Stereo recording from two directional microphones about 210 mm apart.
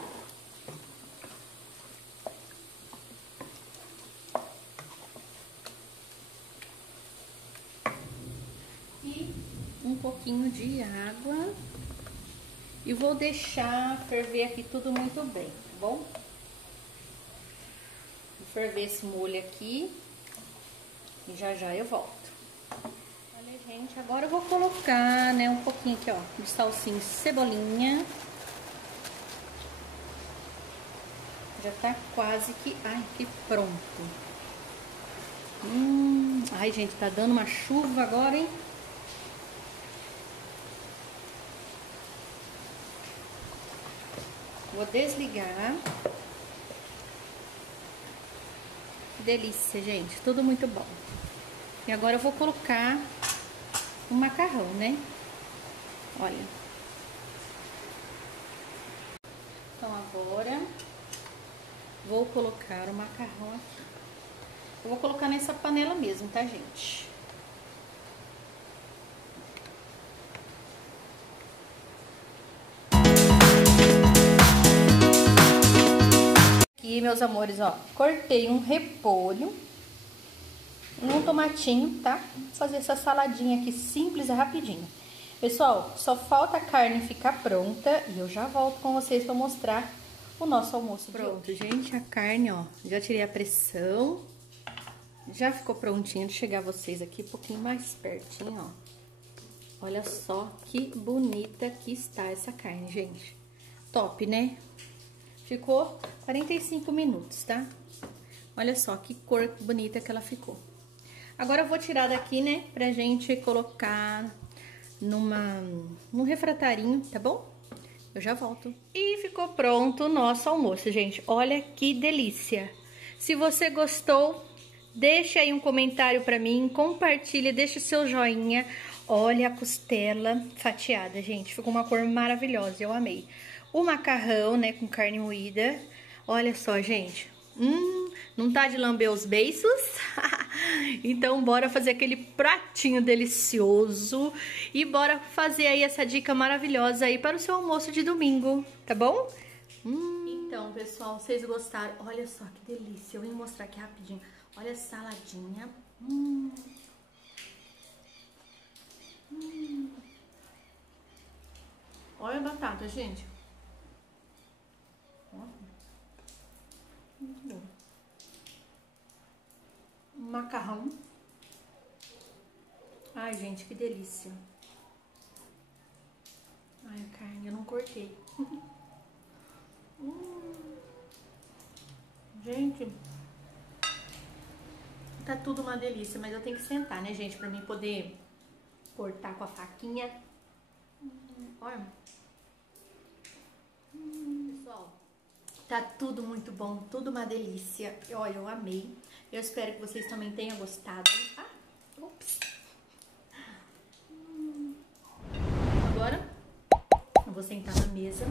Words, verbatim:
E um pouquinho de água. E vou deixar ferver aqui tudo muito bem, tá bom? Vou ferver esse molho aqui. E já já eu volto. Olha, gente, agora eu vou colocar, né, um pouquinho aqui, ó, de salsinha e cebolinha. Já tá quase que, ai, que pronto. Hum, ai, gente, tá dando uma chuva agora, hein? Vou desligar. Que delícia, gente. Tudo muito bom. E agora eu vou colocar o macarrão, né? Olha. Então agora vou colocar o macarrão aqui. Eu vou colocar nessa panela mesmo, tá, gente? Aqui, meus amores, ó, cortei um repolho e um tomatinho, tá? Vou fazer essa saladinha aqui simples e rapidinho. Pessoal, só falta a carne ficar pronta e eu já volto com vocês pra mostrar o nosso almoço. Pronto, gente, a carne, ó, já tirei a pressão. Já ficou prontinho de chegar vocês aqui um pouquinho mais pertinho, ó. Olha só que bonita que está essa carne, gente. Top, né? Ficou quarenta e cinco minutos, tá? Olha só que cor bonita que ela ficou. Agora eu vou tirar daqui, né, pra gente colocar numa, num refratarinho, tá bom? Eu já volto. E ficou pronto o nosso almoço, gente. Olha que delícia. Se você gostou, deixa aí um comentário pra mim, compartilha, deixa o seu joinha. Olha a costela fatiada, gente. Ficou uma cor maravilhosa, eu amei. O macarrão, né, com carne moída. Olha só, gente. Hum, não tá de lamber os beiços? Então, bora fazer aquele pratinho delicioso. E bora fazer aí essa dica maravilhosa aí para o seu almoço de domingo, tá bom? Hum. Então, pessoal, vocês gostaram? Olha só que delícia. Eu vou mostrar aqui rapidinho. Olha a saladinha. Hum. Hum. Olha a batata, gente. Muito bom. Macarrão. Ai, gente, que delícia. Ai, a carne, eu não cortei. hum. Gente, tá tudo uma delícia, mas eu tenho que sentar, né, gente, pra mim poder cortar com a faquinha. Hum. Olha. Hum. Pessoal, tá tudo muito bom, tudo uma delícia. Olha, eu amei. Eu espero que vocês também tenham gostado. Ah, ups. Hum. Agora, eu vou sentar na mesa.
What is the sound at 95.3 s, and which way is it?
Speech, 45° right (ahead or behind).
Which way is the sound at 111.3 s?
45° right (ahead or behind).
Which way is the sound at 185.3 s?
Centre (ahead or behind).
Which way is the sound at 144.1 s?
5° right (ahead or behind).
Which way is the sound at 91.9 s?
40° right (ahead or behind).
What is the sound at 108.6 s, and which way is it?
Speech, 50° right (ahead or behind).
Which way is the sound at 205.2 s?
Centre (ahead or behind).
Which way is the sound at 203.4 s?
Centre (ahead or behind).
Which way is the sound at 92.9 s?
40° right (ahead or behind).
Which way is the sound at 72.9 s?
Centre (ahead or behind).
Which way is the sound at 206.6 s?
Centre (ahead or behind).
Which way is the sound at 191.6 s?
5° left (ahead or behind).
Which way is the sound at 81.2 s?
Centre (ahead or behind).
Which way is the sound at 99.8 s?
25° right (ahead or behind).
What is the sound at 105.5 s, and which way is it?
Speech, 35° right (ahead or behind).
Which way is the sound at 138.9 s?
Centre (ahead or behind).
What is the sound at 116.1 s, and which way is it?
A woman's voice, 40° right (ahead or behind).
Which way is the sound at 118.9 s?
5° left (ahead or behind).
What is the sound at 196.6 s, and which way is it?
A woman's voice, centre (ahead or behind).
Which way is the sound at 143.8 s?
20° right (ahead or behind).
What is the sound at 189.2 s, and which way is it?
A woman's voice, 5° left (ahead or behind).